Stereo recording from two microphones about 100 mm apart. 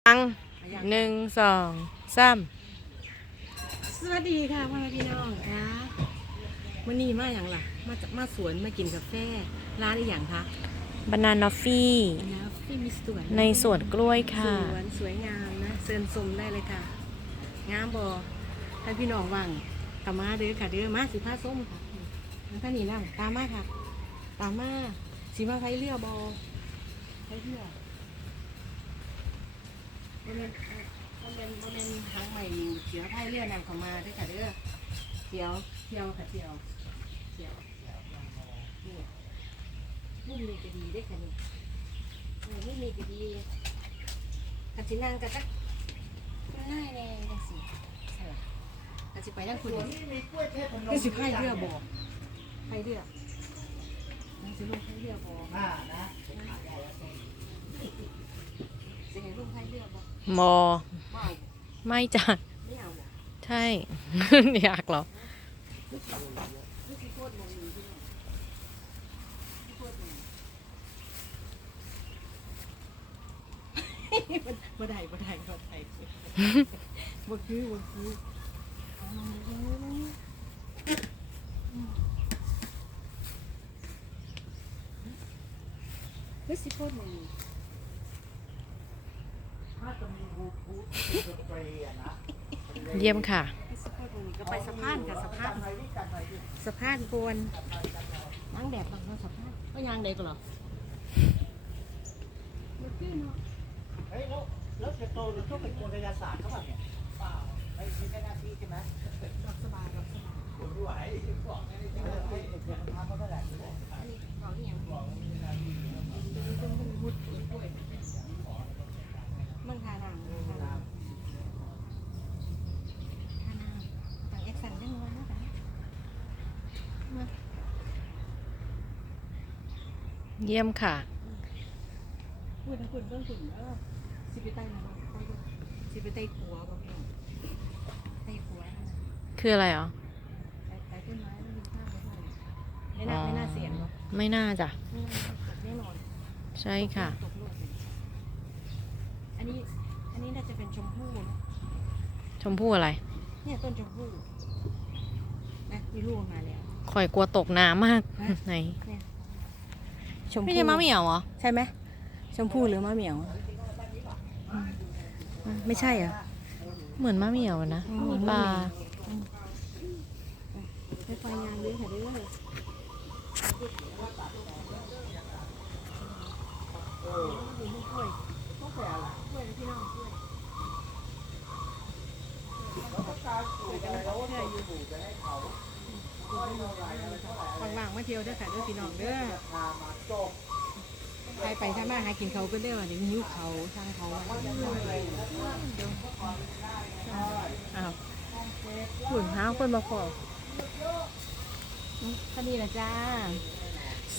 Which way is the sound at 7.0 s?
40° right (ahead or behind).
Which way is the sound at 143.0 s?
20° right (ahead or behind).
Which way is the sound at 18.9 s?
25° right (ahead or behind).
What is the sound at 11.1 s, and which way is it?
Speech, 20° left (ahead or behind).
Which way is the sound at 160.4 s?
15° right (ahead or behind).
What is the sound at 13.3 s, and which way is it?
Speech, 20° left (ahead or behind).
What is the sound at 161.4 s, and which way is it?
Speech, 35° right (ahead or behind).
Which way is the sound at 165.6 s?
40° right (ahead or behind).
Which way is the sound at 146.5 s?
10° right (ahead or behind).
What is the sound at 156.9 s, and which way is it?
Speech, 5° left (ahead or behind).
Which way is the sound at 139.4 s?
15° right (ahead or behind).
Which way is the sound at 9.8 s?
35° right (ahead or behind).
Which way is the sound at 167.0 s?
25° right (ahead or behind).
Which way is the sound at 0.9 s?
10° left (ahead or behind).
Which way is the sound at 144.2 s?
Centre (ahead or behind).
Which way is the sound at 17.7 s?
5° right (ahead or behind).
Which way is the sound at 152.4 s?
10° right (ahead or behind).